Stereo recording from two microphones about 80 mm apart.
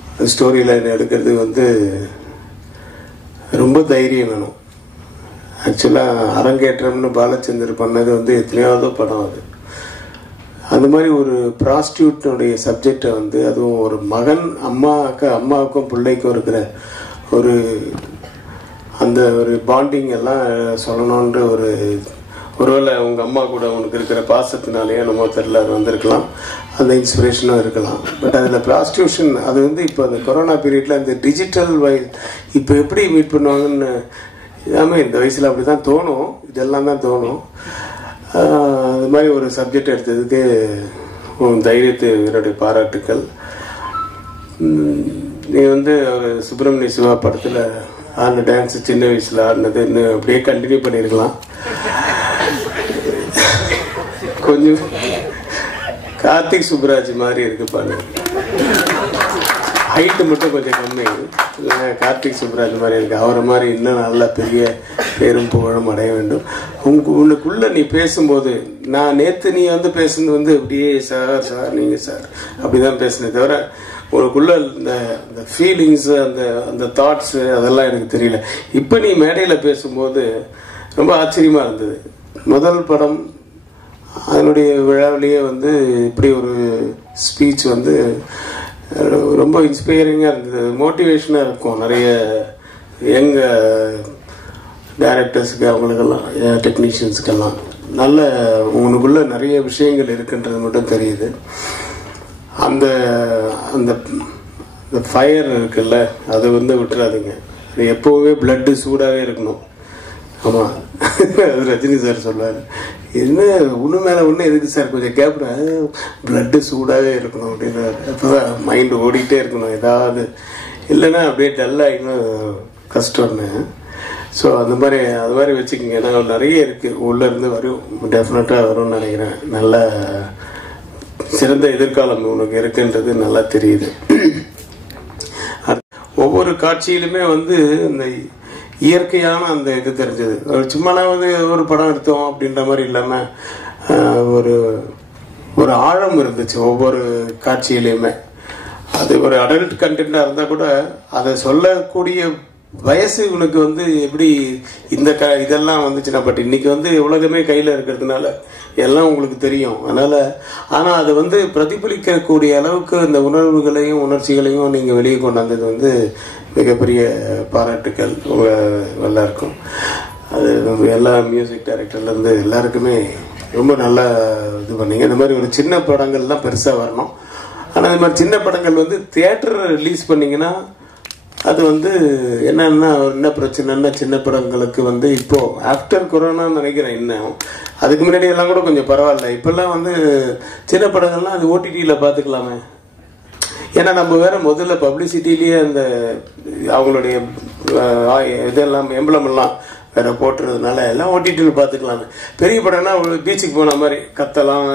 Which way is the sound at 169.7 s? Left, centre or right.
Left.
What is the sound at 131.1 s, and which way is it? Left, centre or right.
A man's voice, left.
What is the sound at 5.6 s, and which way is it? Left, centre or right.
Speech, left.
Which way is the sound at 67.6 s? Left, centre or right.
Left.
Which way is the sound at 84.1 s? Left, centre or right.
Left.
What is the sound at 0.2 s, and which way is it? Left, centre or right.
Speech, left.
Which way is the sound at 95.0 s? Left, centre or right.
Left.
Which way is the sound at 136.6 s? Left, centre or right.
Left.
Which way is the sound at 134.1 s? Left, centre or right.
Left.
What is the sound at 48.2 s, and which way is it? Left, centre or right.
Speech, left.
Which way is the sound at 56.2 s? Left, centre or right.
Left.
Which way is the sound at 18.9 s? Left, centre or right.
Left.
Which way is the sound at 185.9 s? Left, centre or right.
Left.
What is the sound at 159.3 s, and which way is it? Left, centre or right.
Speech, left.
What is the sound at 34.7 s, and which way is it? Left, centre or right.
Speech, left.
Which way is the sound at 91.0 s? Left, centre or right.
Left.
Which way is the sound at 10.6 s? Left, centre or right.
Left.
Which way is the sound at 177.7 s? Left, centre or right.
Left.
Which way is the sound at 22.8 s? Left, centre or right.
Left.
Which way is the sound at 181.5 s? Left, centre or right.
Left.